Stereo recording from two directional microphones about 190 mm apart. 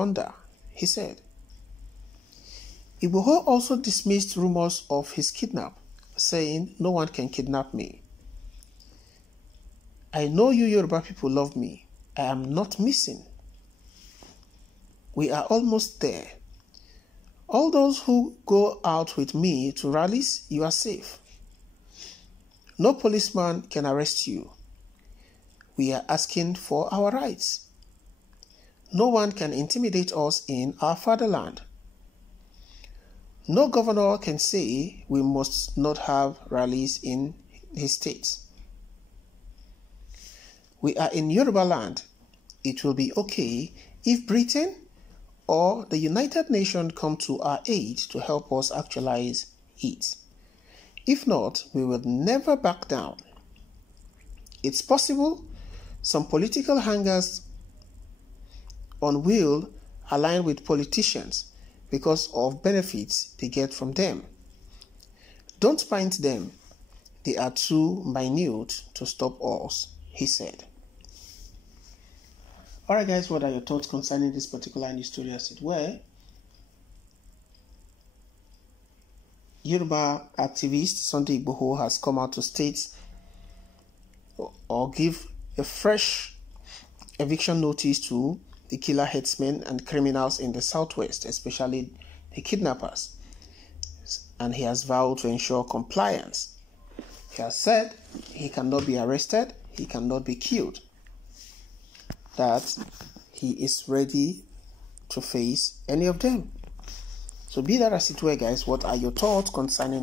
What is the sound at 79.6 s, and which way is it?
Speech, 25° left (ahead or behind).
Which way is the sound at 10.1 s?
5° left (ahead or behind).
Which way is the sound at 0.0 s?
5° left (ahead or behind).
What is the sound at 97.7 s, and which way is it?
Speech, 15° left (ahead or behind).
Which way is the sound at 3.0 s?
5° left (ahead or behind).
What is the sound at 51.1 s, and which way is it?
Speech, 5° left (ahead or behind).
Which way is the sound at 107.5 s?
10° left (ahead or behind).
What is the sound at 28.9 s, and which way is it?
Speech, 5° left (ahead or behind).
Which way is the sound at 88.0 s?
5° left (ahead or behind).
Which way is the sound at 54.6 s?
5° left (ahead or behind).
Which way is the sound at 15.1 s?
5° left (ahead or behind).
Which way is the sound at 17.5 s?
5° left (ahead or behind).